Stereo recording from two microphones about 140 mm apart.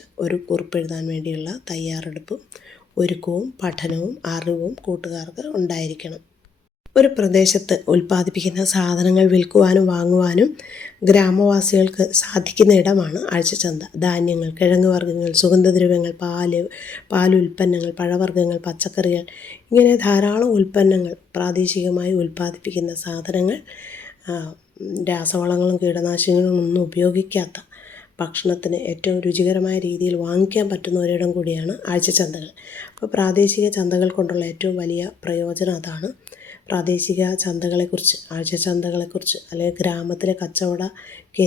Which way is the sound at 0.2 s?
Centre (ahead or behind).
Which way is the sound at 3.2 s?
Centre (ahead or behind).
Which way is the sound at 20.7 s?
10° left (ahead or behind).